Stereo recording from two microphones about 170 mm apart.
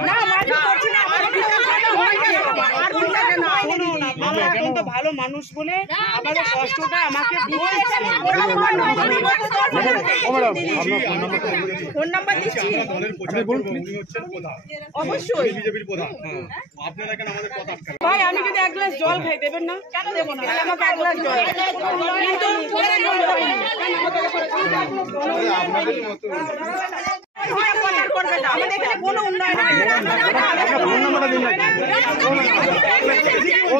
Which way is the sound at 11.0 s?
65° left (ahead or behind).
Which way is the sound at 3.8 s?
50° left (ahead or behind).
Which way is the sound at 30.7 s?
35° left (ahead or behind).